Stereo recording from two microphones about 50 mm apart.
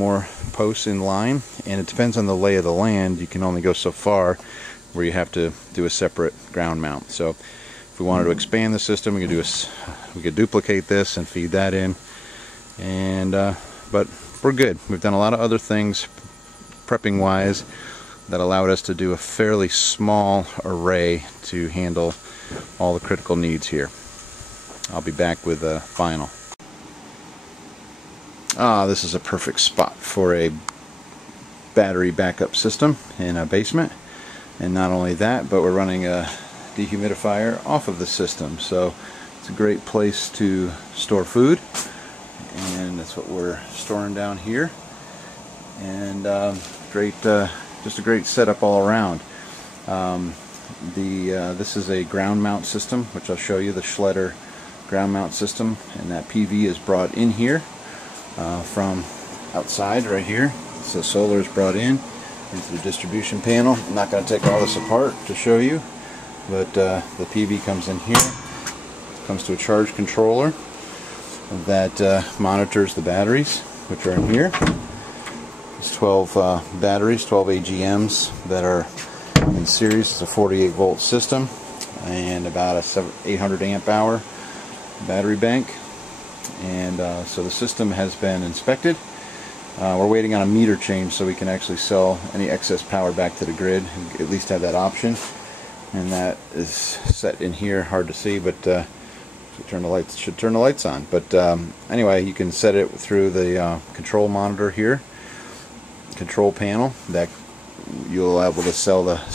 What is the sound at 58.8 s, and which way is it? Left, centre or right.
Speech, left.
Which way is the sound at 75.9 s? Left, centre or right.
Left.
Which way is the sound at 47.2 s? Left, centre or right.
Left.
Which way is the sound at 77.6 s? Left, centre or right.
Left.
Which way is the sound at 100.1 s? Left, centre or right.
Left.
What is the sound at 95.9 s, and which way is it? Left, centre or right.
Speech, left.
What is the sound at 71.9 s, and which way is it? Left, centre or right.
Speech, centre.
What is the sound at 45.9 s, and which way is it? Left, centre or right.
Speech, centre.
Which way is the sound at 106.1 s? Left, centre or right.
Centre.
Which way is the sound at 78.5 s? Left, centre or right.
Left.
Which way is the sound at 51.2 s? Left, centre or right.
Left.